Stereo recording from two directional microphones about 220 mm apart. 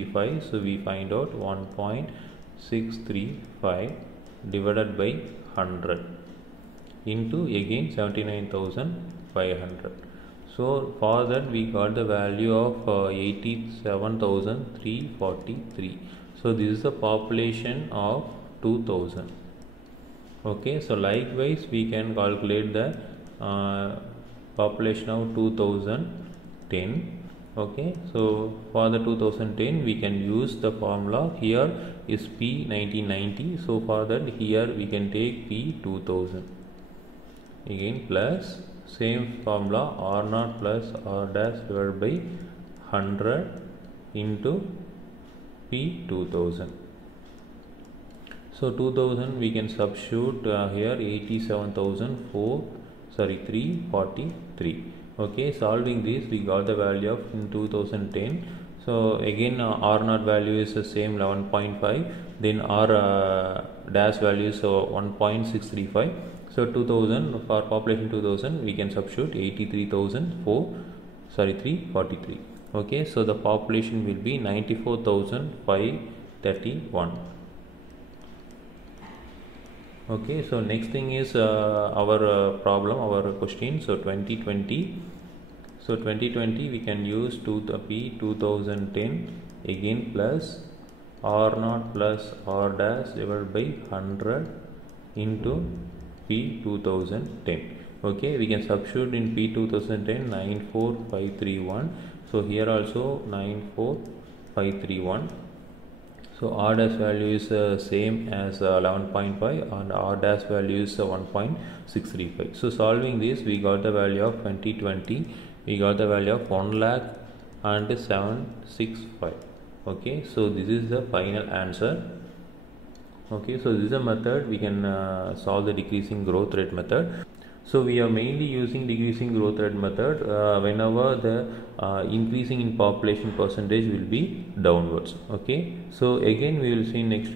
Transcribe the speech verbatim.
five. So we find out one point six three five divided by one hundred into again seventy-nine thousand five hundred. So for that we got the value of uh, eighty-seven thousand three hundred forty-three. So this is the population of two thousand. Okay, so likewise we can calculate the uh, population of two thousand ten. Okay, so for the two thousand ten we can use the formula. Here is P nineteen ninety, so for that here we can take P two thousand again plus same formula R zero plus R dash divided by one hundred into P two thousand. So two thousand we can substitute uh, here eighty-seven thousand four sorry three hundred forty-three. Okay, solving this we got the value of in two thousand ten. So again uh, R zero value is the same eleven point five, then R uh, dash value is uh, one point six three five. So two thousand for population two thousand we can substitute eighty-three thousand four sorry three hundred forty-three. Okay, so the population will be ninety-four thousand five hundred thirty-one. Okay, so next thing is uh, our uh, problem, our question. So twenty twenty. So twenty twenty we can use to the P two thousand ten again plus R zero plus R dash divided by one hundred into P two thousand ten. Okay, we can substitute in P two thousand ten nine four five three one. So here also nine four five three one. So R dash value is uh, same as uh, eleven point five and R dash value is uh, one point six three five. So solving this we got the value of twenty twenty. We got the value of one lakh and seven six five. Okay, so this is the final answer. Okay, so this is a method we can uh, solve the decreasing growth rate method. So we are mainly using decreasing growth rate method uh, whenever the uh, increasing in population percentage will be downwards. Okay, so again we will see next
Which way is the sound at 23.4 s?
25° right (ahead or behind).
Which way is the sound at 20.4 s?
25° right (ahead or behind).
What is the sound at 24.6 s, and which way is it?
Speech, 20° right (ahead or behind).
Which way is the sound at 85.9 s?
20° right (ahead or behind).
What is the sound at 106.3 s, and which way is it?
Speech, 25° right (ahead or behind).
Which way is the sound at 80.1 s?
15° right (ahead or behind).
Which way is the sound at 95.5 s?
20° right (ahead or behind).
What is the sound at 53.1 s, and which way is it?
Speech, 20° right (ahead or behind).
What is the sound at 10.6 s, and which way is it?
Speech, 20° right (ahead or behind).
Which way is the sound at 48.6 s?
20° right (ahead or behind).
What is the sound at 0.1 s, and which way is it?
Speech, 25° right (ahead or behind).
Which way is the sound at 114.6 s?
20° right (ahead or behind).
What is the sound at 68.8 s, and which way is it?
Speech, 25° right (ahead or behind).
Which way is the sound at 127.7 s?
15° right (ahead or behind).